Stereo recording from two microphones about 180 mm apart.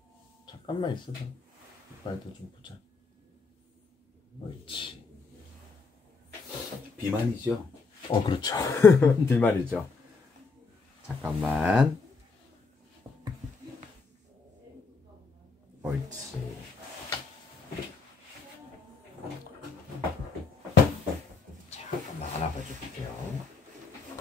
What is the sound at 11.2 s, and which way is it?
Speech, 5° right (ahead or behind).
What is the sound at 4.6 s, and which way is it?
Speech, 30° left (ahead or behind).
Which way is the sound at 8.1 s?
20° left (ahead or behind).